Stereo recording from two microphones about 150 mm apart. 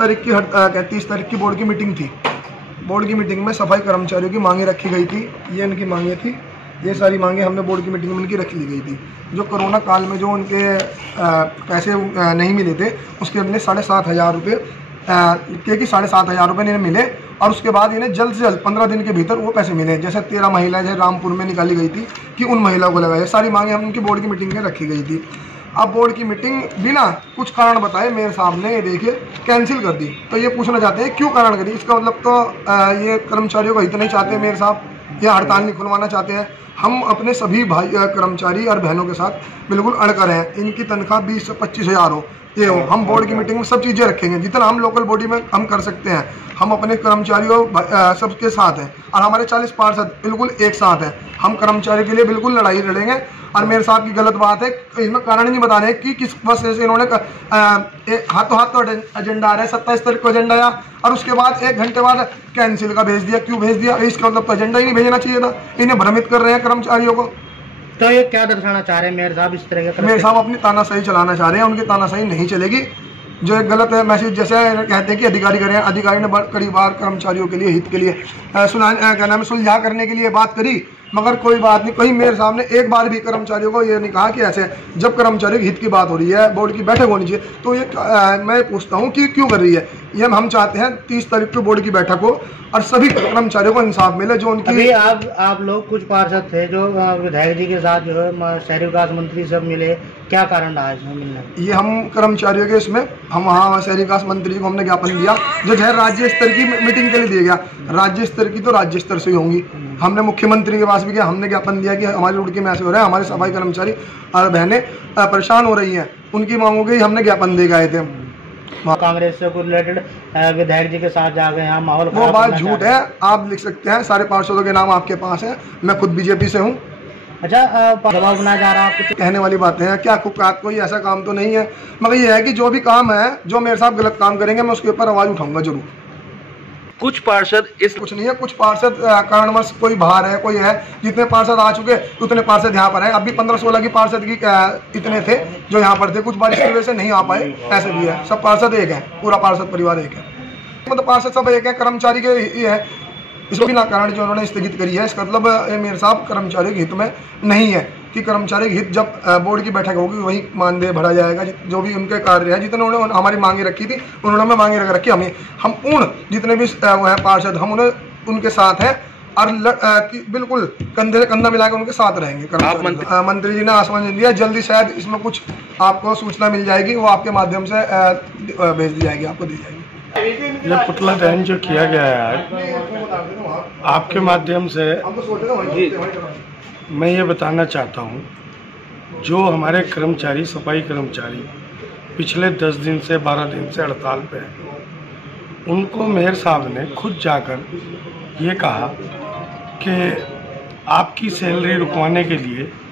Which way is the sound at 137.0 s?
15° left (ahead or behind).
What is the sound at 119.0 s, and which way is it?
A man's voice, 65° right (ahead or behind).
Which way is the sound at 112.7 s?
10° left (ahead or behind).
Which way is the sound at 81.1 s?
Centre (ahead or behind).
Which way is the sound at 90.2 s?
10° left (ahead or behind).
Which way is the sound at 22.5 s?
10° left (ahead or behind).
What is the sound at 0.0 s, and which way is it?
Speech, 15° left (ahead or behind).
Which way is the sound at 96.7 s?
85° right.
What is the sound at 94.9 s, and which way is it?
A man's voice, 75° right (ahead or behind).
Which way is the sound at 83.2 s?
10° left (ahead or behind).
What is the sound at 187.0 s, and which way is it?
A man's voice, centre (ahead or behind).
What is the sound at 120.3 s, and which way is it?
A man's voice, 75° right (ahead or behind).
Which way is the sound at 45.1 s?
10° left (ahead or behind).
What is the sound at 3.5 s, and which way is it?
Speech, 15° left (ahead or behind).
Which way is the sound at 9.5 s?
10° left (ahead or behind).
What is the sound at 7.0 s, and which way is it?
Speech, 10° left (ahead or behind).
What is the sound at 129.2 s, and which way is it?
A man's voice, 10° left (ahead or behind).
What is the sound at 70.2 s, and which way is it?
A man's voice, 10° left (ahead or behind).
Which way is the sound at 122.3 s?
10° left (ahead or behind).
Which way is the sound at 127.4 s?
65° right (ahead or behind).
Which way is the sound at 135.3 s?
5° left (ahead or behind).